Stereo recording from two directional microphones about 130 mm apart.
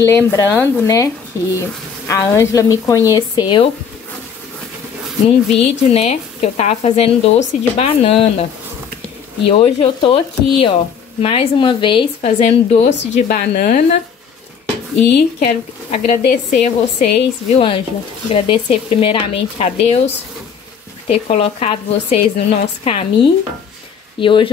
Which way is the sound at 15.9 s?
60° left (ahead or behind).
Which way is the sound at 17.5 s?
45° left (ahead or behind).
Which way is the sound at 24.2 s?
40° left (ahead or behind).